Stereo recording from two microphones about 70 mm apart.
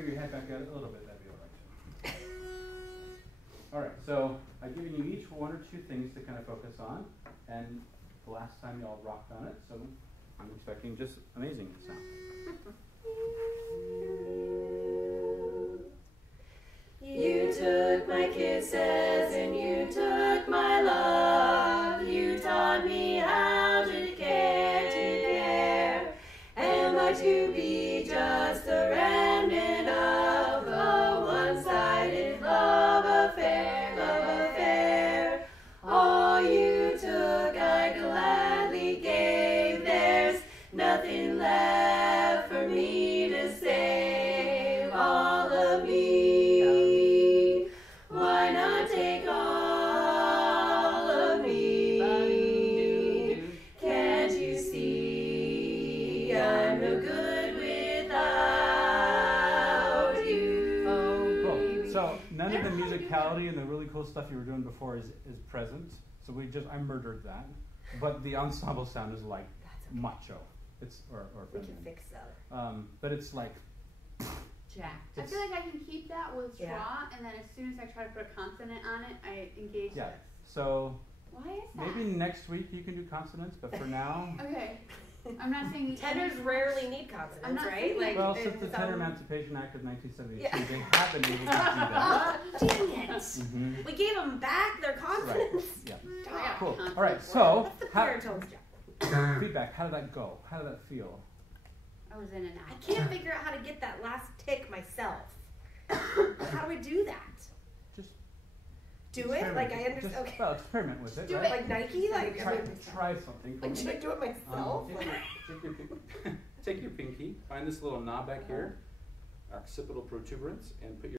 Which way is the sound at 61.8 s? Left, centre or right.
Right.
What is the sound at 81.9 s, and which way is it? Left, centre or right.
Speech, right.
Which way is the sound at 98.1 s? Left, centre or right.
Centre.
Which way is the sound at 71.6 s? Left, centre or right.
Centre.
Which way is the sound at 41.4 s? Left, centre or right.
Centre.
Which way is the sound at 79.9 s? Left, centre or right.
Right.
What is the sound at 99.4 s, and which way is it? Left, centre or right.
Speech, right.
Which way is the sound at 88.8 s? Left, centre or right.
Right.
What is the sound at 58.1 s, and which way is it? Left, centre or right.
Music, centre.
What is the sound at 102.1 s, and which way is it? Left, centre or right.
Speech, centre.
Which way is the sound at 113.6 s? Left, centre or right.
Centre.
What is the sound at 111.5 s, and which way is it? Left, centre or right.
Speech, centre.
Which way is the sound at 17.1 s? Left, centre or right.
Centre.